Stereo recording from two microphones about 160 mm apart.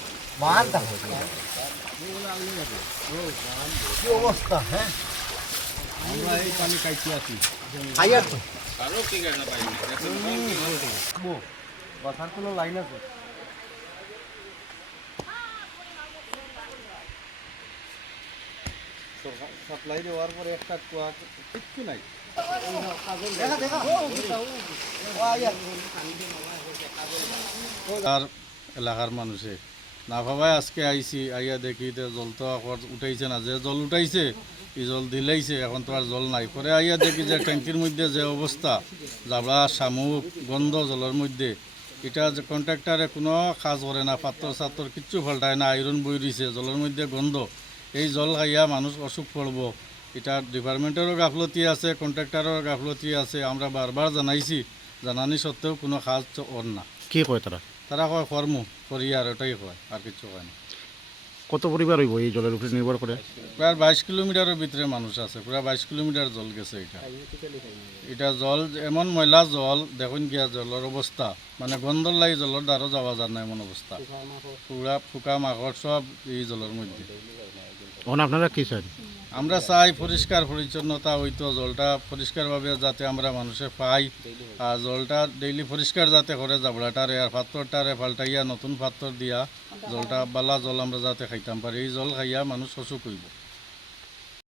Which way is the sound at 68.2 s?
5° left (ahead or behind).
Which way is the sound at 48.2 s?
Centre (ahead or behind).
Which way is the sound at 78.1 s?
Centre (ahead or behind).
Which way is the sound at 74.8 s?
5° left (ahead or behind).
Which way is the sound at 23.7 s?
5° right (ahead or behind).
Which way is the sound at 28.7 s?
Centre (ahead or behind).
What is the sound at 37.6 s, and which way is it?
Speech, centre (ahead or behind).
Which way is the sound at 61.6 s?
15° left (ahead or behind).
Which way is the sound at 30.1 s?
Centre (ahead or behind).